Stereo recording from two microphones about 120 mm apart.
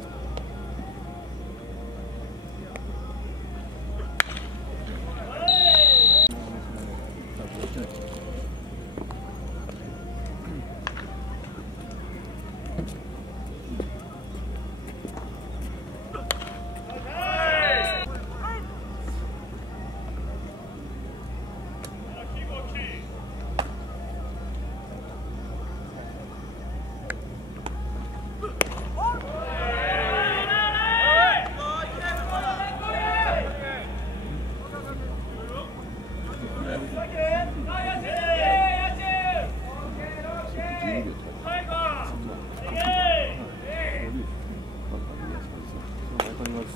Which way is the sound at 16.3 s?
15° left (ahead or behind).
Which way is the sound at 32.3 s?
20° left (ahead or behind).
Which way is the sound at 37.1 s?
20° left (ahead or behind).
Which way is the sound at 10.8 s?
30° left (ahead or behind).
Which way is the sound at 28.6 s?
20° left (ahead or behind).